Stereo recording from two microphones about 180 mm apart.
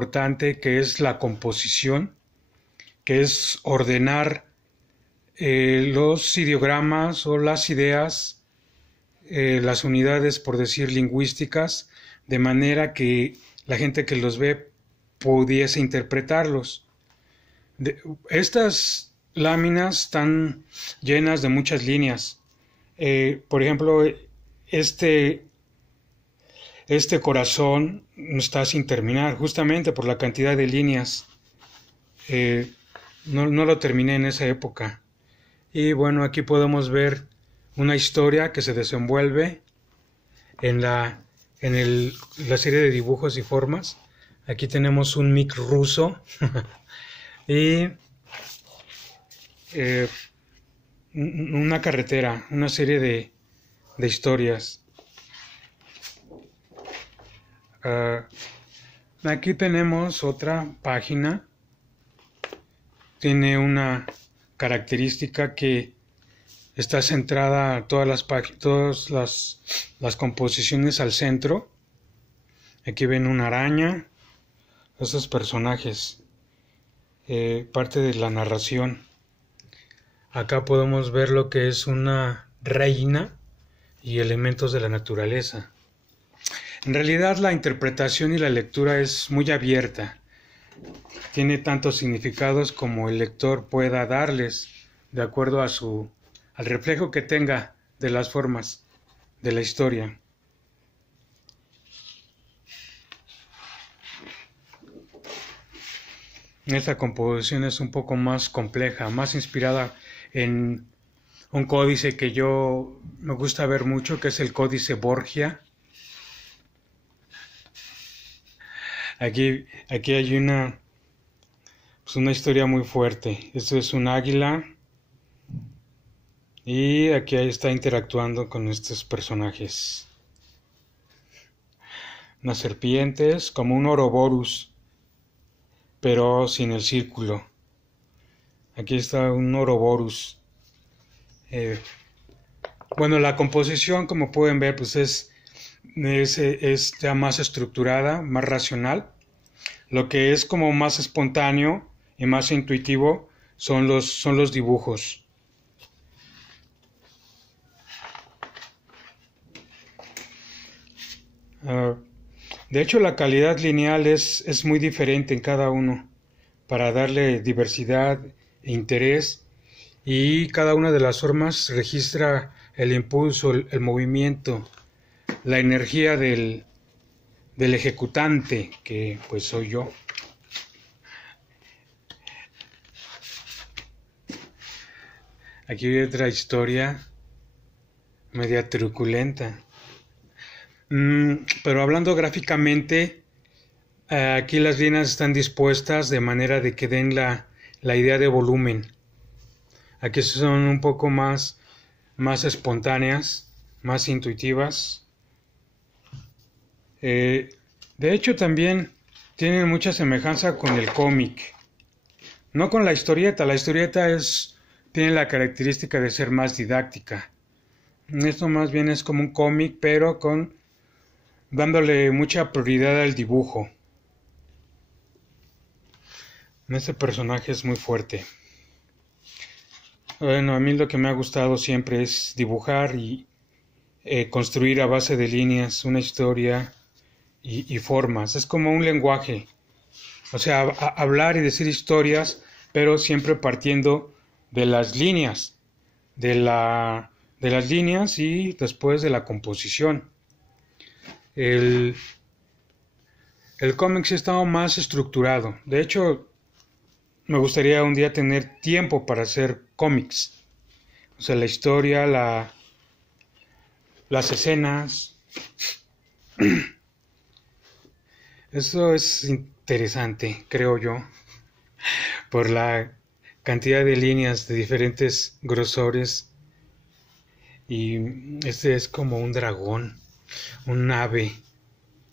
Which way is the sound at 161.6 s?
5° right (ahead or behind).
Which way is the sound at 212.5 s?
10° right (ahead or behind).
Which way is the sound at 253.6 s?
5° right (ahead or behind).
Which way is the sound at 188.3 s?
Centre (ahead or behind).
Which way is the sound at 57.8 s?
10° right (ahead or behind).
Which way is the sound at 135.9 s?
Centre (ahead or behind).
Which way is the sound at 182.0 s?
5° right (ahead or behind).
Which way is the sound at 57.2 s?
30° right (ahead or behind).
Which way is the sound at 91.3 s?
10° right (ahead or behind).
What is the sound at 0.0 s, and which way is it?
Speech, 5° right (ahead or behind).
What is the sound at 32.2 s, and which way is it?
Speech, centre (ahead or behind).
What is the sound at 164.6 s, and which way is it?
A man's voice, 5° right (ahead or behind).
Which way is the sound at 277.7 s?
Centre (ahead or behind).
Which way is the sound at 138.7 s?
Centre (ahead or behind).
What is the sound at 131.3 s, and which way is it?
Speech, centre (ahead or behind).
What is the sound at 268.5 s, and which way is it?
Speech, 5° right (ahead or behind).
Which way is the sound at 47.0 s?
Centre (ahead or behind).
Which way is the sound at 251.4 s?
5° right (ahead or behind).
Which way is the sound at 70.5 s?
Centre (ahead or behind).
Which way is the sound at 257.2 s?
5° right (ahead or behind).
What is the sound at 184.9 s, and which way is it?
Speech, 5° right (ahead or behind).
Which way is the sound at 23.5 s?
Centre (ahead or behind).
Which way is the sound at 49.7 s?
Centre (ahead or behind).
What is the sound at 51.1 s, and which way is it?
Speech, centre (ahead or behind).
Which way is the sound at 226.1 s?
5° right (ahead or behind).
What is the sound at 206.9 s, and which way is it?
Speech, centre (ahead or behind).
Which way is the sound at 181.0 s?
5° right (ahead or behind).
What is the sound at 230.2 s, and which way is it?
Speech, centre (ahead or behind).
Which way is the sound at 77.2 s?
5° right (ahead or behind).